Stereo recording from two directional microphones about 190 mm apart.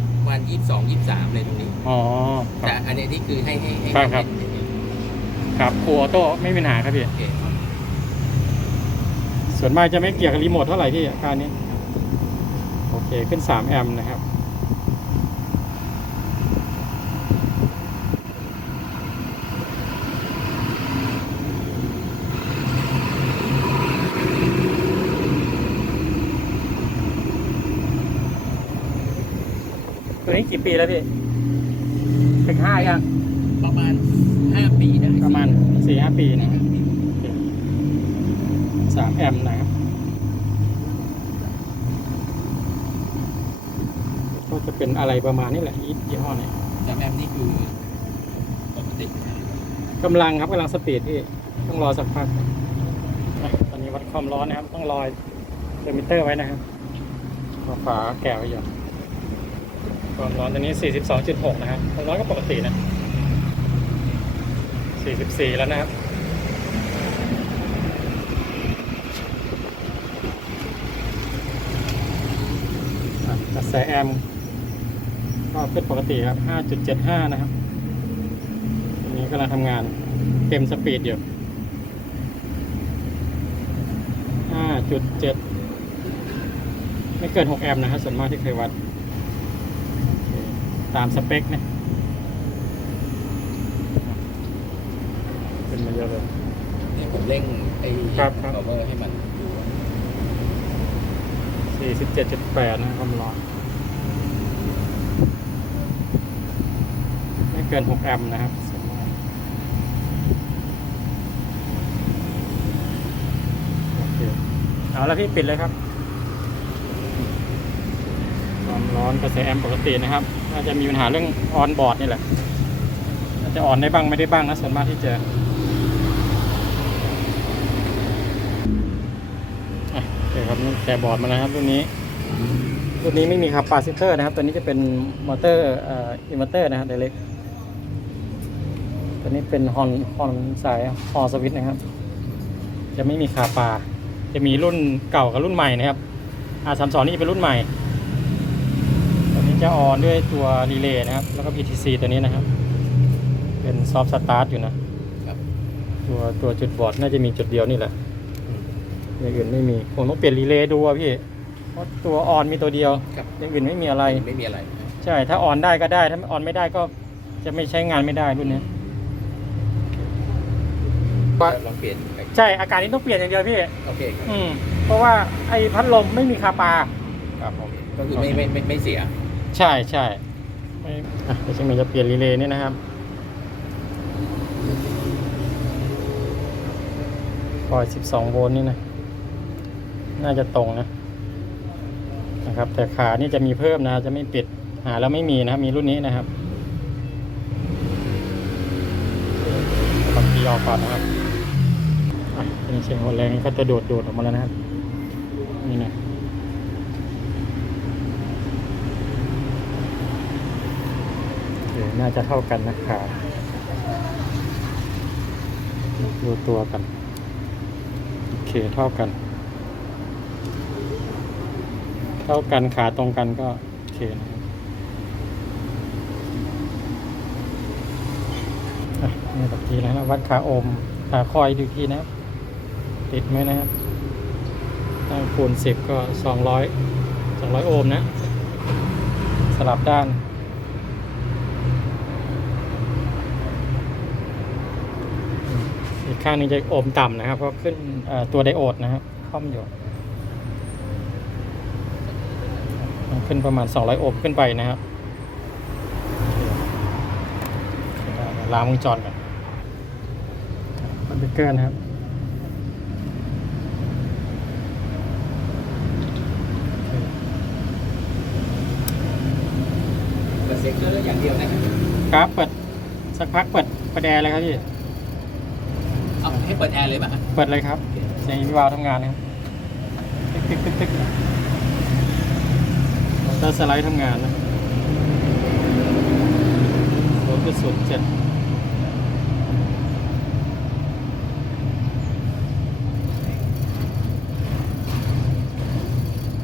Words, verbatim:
วันยี่สิบสองยี่สิบสามเลยตรงนี้อ๋อแต่อันนี้ที่คือให้ให้ให้ครับครับครับครูออโต้ไม่มีปัญหาครับพี่ส่วนมากจะไม่เกี่ยวกับรีโมทเท่าไหร่พี่อาการนี้โอเคขึ้นสามแอมป์นะครับตัวนี้กี่ปีแล้วพี่ถึงห้ายังประมาณห้าปีได้ประมาณสี่ห้าปีนะครับสามแอมป์นะครับก็จะเป็นอะไรประมาณนี้แหละยี่ห้อนี้สามแอมป์นี่คือปกติกำลังครับกำลังสปีดที่ต้องรอสักพักตอนนี้วัดความร้อนนะครับต้องรอเทอร์มิเตอร์ไว้นะครับฝาแก้วไว้อยู่ความร้อนตอนนี้ สี่สิบสองจุดหก นะครับความร้อนก็ปกตินะสี่สิบสี่แล้วนะครับกระแสแอมป์ก็เป็นปกติครับ ห้าจุดเจ็ดห้า นะครับตอนนี้กำลังทำงานเต็มสปีดอยู่ ห้าจุดเจ็ด ไม่เกินหกแอมป์นะครับส่วนมากที่เคยวัดตามสเปคนะเป็นมาเยอะเลยเนี่ยผมเร่งไอ้พาวเวอร์ให้มันอยู่ สี่สิบเจ็ดจุดแปด นะความร้อนไม่เกินหกแอมป์นะครับโอเคเอาแล้วพี่ปิดเลยครับความร้อนกระแสแอมป์ปกตินะครับน่าจะมีปัญหาเรื่องออนบอร์ดนี่แหละอาจจะอ่อนได้บ้างไม่ได้บ้างนะส่วนมากที่เจอโอเคครับนี่แต่บอร์ดมาแล้วครับรุ่นนี้รุ่นนี้ไม่มีคาปาซิเตอร์นะครับตัวนี้จะเป็นมอเตอร์อ่าอินเวอร์เตอร์นะครับเล็กตัวนี้เป็นฮอนฮอนสายฮอสวิตช์นะครับจะไม่มีคาปาจะมีรุ่นเก่ากับรุ่นใหม่นะครับ อาร์ สามสิบสอง นี่เป็นรุ่นใหม่จะออนด้วยตัวรีเลย์นะครับแล้วก็ พี ที ซี ตัวนี้นะครับเป็นซอฟต์สตาร์ทอยู่นะครับตัวตัวจุดบอดน่าจะมีจุดเดียวนี่แหละอย่างอื่นไม่มีผมต้องเปลี่ยนรีเลย์ดูอ่ะพี่เพราะตัวออนมีตัวเดียวอย่างอื่นไม่มีอะไรไม่มีอะไรใช่ถ้าออนได้ก็ได้ถ้าออนไม่ได้ก็จะไม่ใช้งานไม่ได้รุ่นนี้ลองเปลี่ยนใช่อาการนี้ต้องเปลี่ยนอย่างเดียวพี่โอเคอืมเพราะว่าไอ้พัดลมไม่มีคาปาครับผมก็คือไม่ไม่ไม่ไม่เสียใช่ใช่ไม่อ่ะเดี๋ยวช่างมันจะเปลี่ยนรีเลย์นี่นะครับปล่อยสิบสองโวลต์นี่นะน่าจะตรงนะนะครับแต่ขานี่จะมีเพิ่มนะจะไม่ปิดหาแล้วไม่มีนะครับมีรุ่นนี้นะครับบางทีออกก่อนนะครับอ่ะเป็นเสียงหัวแรงก็จะโดดโดดออกมาแล้วนะครับนี่นะน่าจะเท่ากันนะครับดูตัวกันโอเคเท่ากันเท่ากันขาตรงกันก็โอเคนะครับนี่แบบนี้แล้วนะวัดขาโอมขาคอยดูทีนะครับติดไหมนะครับตั้งคูณสิบก็สองร้อยสองร้อยโอห์มนะสลับด้านอีกข้างนึงจะโอห์มต่ำนะครับเพราะขึ้นตัวไดโอดนะครับค่อมอยู่ขึ้นประมาณสองร้อยโอห์มขึ้นไปนะครับล้างวงจรกันมันเบรกเกอร์นะครับเปิดเซ็กเตอร์อย่างเดียวนะครับครับเปิดสักพักเปิดเปิดแอร์เลยครับพี่เอาให้เปิดแอร์เลยป่ะเปิดเลยครับเสียงวิวาวทำงานนะครับติ๊กติ๊กติ๊กติ๊กมอเตอร์สไลด์ทำงานนะโหลดจุดศูนย์เจ็ด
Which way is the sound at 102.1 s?
10° right (ahead or behind).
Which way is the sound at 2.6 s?
60° left (ahead or behind).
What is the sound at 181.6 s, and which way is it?
Speech, 5° left (ahead or behind).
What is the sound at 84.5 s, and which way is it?
Speech, 5° right (ahead or behind).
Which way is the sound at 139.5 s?
15° left (ahead or behind).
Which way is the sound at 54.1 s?
5° left (ahead or behind).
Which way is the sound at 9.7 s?
5° left (ahead or behind).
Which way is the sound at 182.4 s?
5° left (ahead or behind).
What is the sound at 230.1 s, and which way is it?
Speech, 10° left (ahead or behind).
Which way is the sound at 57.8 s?
5° left (ahead or behind).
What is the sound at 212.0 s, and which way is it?
Speech, 15° left (ahead or behind).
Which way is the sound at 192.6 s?
5° left (ahead or behind).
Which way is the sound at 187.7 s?
Centre (ahead or behind).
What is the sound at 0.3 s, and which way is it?
Speech, 60° left (ahead or behind).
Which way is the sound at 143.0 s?
5° left (ahead or behind).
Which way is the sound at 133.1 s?
10° left (ahead or behind).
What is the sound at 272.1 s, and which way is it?
Speech, centre (ahead or behind).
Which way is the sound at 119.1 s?
10° right (ahead or behind).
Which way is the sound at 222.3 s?
Centre (ahead or behind).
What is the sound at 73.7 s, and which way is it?
Speech, 15° left (ahead or behind).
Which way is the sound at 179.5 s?
Centre (ahead or behind).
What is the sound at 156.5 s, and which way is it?
Speech, 10° left (ahead or behind).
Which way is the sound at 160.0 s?
5° left (ahead or behind).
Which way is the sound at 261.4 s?
15° left (ahead or behind).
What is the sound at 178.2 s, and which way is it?
Speech, 55° left (ahead or behind).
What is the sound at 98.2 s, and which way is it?
Speech, 15° right (ahead or behind).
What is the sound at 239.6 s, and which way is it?
Speech, 5° left (ahead or behind).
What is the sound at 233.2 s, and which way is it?
Speech, 10° left (ahead or behind).